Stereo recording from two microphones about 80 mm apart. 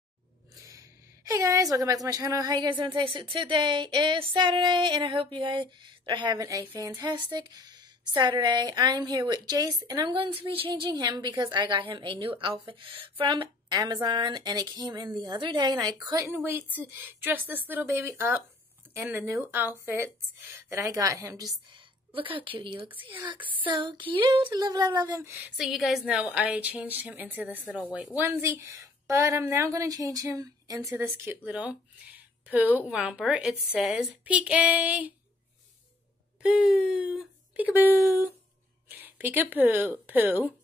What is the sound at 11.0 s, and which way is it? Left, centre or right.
A woman's voice, right.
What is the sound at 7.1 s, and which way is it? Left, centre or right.
Speech, right.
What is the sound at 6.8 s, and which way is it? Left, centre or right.
A woman's voice, right.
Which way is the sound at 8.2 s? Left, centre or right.
Right.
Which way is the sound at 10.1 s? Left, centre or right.
Right.